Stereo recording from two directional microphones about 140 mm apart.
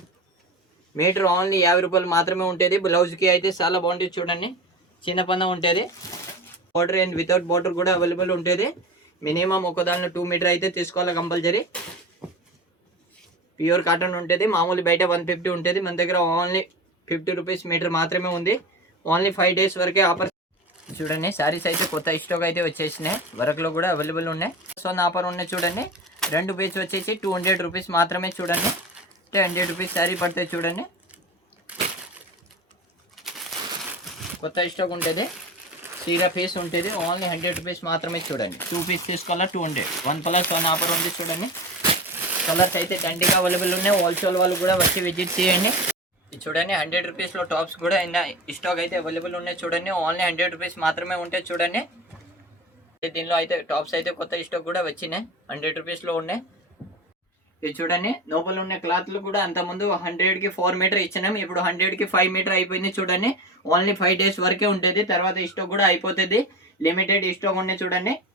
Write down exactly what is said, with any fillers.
Metre only యాభై రూపాయలు మాత్రమే ఉంటుంది. బ్లౌజ్కి అయితే చాలా బాగుంటుంది చూడండి, చిన్న పన్న ఉంటుంది. బార్డర్ అండ్ వితౌట్ బార్డర్ కూడా అవైలబుల్ ఉంటుంది. మినిమం ఒక దానిలో టూ మీటర్ అయితే తీసుకోవాలి కంపల్సరీ. ప్యూర్ కాటన్ ఉంటుంది. మామూలు బయట వన్ ఫిఫ్టీ ఉంటుంది, మన దగ్గర ఓన్లీ ఫిఫ్టీ రూపీస్ మీటర్ మాత్రమే ఉంది. ఓన్లీ ఫైవ్ డేస్ వరకే ఆఫర్. చూడండి శారీస్ అయితే కొత్త స్టాక్ అయితే వచ్చేసినాయి, వర్క్లో కూడా అవైలబుల్ ఉన్నాయి. సో నా ఆఫర్ ఉన్నాయి చూడండి. రెండు పీస్ వచ్చేసి టూ హండ్రెడ్ రూపీస్ మాత్రమే చూడండి. అంటే హండ్రెడ్ రూపీస్ శారీ పడతాయి చూడండి. కొత్త స్టాక్ ఉంటుంది, సీరా పీస్ ఉంటుంది. ఓన్లీ హండ్రెడ్ రూపీస్ మాత్రమే చూడండి. టూ పీస్ తీసుకోవాలా two hundred. One plus one offer ఉంది చూడండి. కలర్స్ అయితే దండిగా అవైలబుల్ ఉన్నాయి. హోల్సేల్ వాళ్ళు కూడా వచ్చి విజిట్ చేయండి. చూడండి హండ్రెడ్ రూపీస్లో టాప్స్ కూడా స్టాక్ అయితే అవైలబుల్ ఉన్నాయి చూడండి. ఓన్లీ హండ్రెడ్ రూపీస్ మాత్రమే ఉంటాయి చూడండి. దీనిలో అయితే టాప్స్ అయితే కొత్త స్టాక్ కూడా వచ్చినాయి, హండ్రెడ్ రూపీస్లో ఉన్నాయి. ఇది చూడండి లోపల ఉన్న క్లాత్లు కూడా అంతకుముందు హండ్రెడ్కి ఫోర్ మీటర్ ఇచ్చినాం, ఇప్పుడు హండ్రెడ్కి ఫైవ్ మీటర్ అయిపోయింది చూడండి. ఓన్లీ ఫైవ్ డేస్ వరకే ఉంటుంది, తర్వాత స్టాక్ కూడా అయిపోతుంది. లిమిటెడ్ స్టాక్ ఉన్నాయి చూడండి.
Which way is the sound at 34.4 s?
35° left (ahead or behind).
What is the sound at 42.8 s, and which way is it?
Speech, 15° left (ahead or behind).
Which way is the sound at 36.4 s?
30° left (ahead or behind).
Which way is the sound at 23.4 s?
20° left (ahead or behind).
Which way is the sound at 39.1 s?
55° left (ahead or behind).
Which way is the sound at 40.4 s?
35° left (ahead or behind).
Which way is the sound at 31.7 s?
10° right (ahead or behind).